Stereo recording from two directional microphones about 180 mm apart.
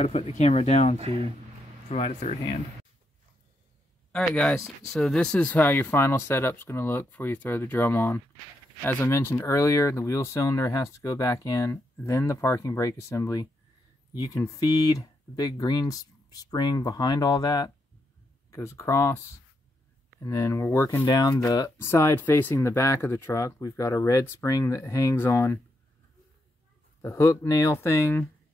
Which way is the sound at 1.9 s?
35° left (ahead or behind).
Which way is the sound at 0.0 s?
35° left (ahead or behind).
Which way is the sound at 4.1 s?
5° left (ahead or behind).